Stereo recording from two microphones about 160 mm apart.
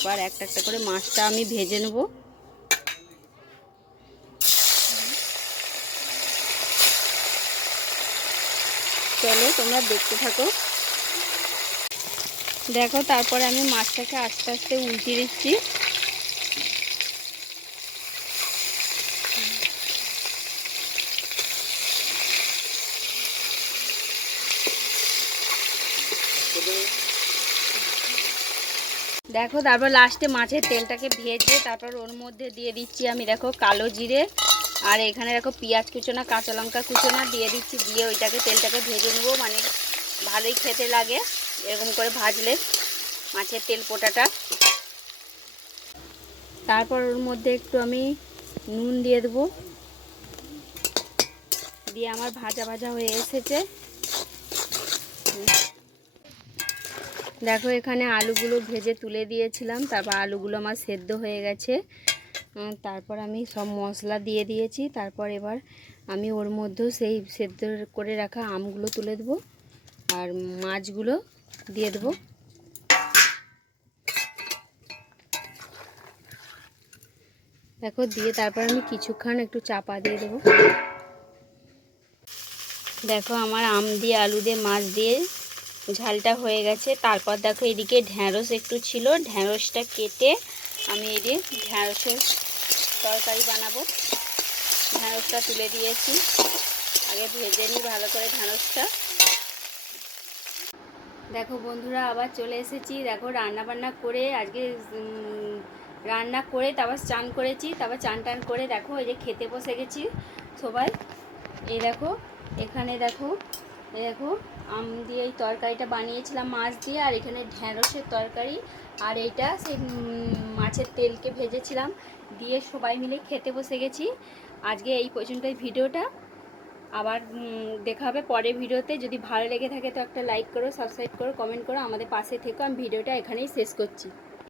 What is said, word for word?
এবার একটা একটা করে মাছটা আমি ভেজে নেব। চলো তোমরা দেখতে থাকো। দেখো তারপরে আমি মাছটাকে আস্তে আস্তে উল্টে দিচ্ছি। দেখো তারপর লাস্টে মাছের তেলটাকে ভেজে তারপর ওর মধ্যে দিয়ে দিচ্ছি আমি দেখো কালো জিরে, আর এখানে দেখো পেঁয়াজ কুচোনা, কাঁচা লঙ্কা কুচোনা দিয়ে দিচ্ছি। দিয়ে ওইটাকে তেলটাকে ভেজে নেবো, মানে ভালোই খেতে লাগে এরকম করে ভাজলে মাছের তেল পোটাটা। তারপর ওর মধ্যে একটু আমি নুন দিয়ে দেবো। দিয়ে আমার ভাজা ভাজা হয়ে এসেছে। দেখো এখানে আলুগুলো ভেজে তুলে দিয়েছিলাম, তারপর আলুগুলো আমার সেদ্ধ হয়ে গেছে। তারপর আমি সব মশলা দিয়ে দিয়েছি। তারপর এবার আমি ওর মধ্যেও সেই সেদ্ধ করে রাখা আমগুলো তুলে দেবো আর মাছগুলো দিয়ে দেবো। দেখো দিয়ে তারপর আমি কিছুক্ষণ একটু চাপা দিয়ে দেবো। দেখো আমার আম দিয়ে আলু দিয়ে মাছ দিয়ে ঝালটা হয়ে গেছে। তারপর দেখো এদিকে ঢ্যাঁড়স একটু ছিল, ঢ্যাঁড়সটা কেটে আমি এদিকে ঢ্যাঁড়সের তরকারি বানাবো। ঢ্যাঁড়সটা তুলে দিয়েছি, আগে ভেজে নিই ভালো করে ঢ্যাঁড়সটা। দেখো বন্ধুরা আবার চলে এসেছি। দেখো রান্না বান্না করে আজকে রান্না করে তারপর চান করেছি, তারপর চান টান করে দেখো এই যে খেতে বসে গেছি সবাই। এই দেখো এখানে দেখো দেখো আম দিয়ে এই তরকারিটা বানিয়েছিলাম মাছ দিয়ে, আর এখানে ঢ্যাঁড়সের তরকারি, আর এইটা সেই মাছের তেলকে ভেজেছিলাম দিয়ে সবাই মিলে খেতে বসে গেছি। আজকে এই পর্যন্তই ভিডিওটা, আবার দেখা হবে পরের ভিডিওতে। যদি ভালো লেগে থাকে তো একটা লাইক করো, সাবস্ক্রাইব করো, কমেন্ট করো, আমাদের পাশে থেকো। আমি ভিডিওটা এখানেই শেষ করছি।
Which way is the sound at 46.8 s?
20° left (ahead or behind).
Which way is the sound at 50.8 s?
25° left (ahead or behind).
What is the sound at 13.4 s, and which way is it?
Speech, 10° left (ahead or behind).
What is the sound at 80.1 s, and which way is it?
Speech, 35° left (ahead or behind).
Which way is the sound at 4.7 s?
20° left (ahead or behind).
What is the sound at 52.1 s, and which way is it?
Speech, 5° left (ahead or behind).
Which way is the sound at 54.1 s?
25° left (ahead or behind).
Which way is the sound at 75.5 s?
25° left (ahead or behind).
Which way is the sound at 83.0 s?
Centre (ahead or behind).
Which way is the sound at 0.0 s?
10° right (ahead or behind).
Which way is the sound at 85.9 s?
5° left (ahead or behind).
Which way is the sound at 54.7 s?
25° left (ahead or behind).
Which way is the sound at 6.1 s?
15° left (ahead or behind).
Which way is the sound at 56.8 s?
30° left (ahead or behind).